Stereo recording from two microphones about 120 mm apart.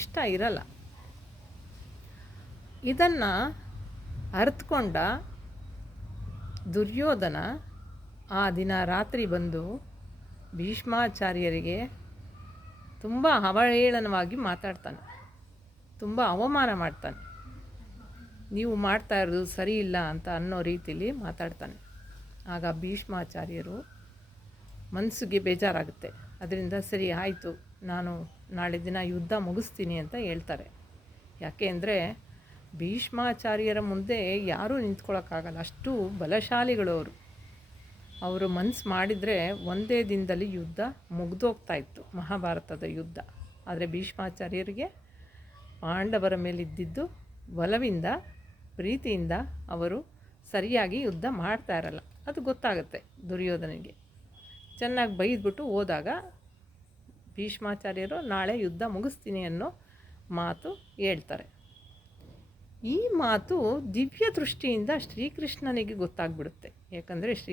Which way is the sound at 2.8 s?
20° left (ahead or behind).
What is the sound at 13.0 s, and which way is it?
A woman's voice, 15° left (ahead or behind).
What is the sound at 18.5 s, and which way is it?
A woman's voice, 20° left (ahead or behind).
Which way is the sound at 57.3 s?
15° left (ahead or behind).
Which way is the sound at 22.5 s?
20° left (ahead or behind).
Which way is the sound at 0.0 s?
20° left (ahead or behind).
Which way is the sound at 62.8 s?
25° left (ahead or behind).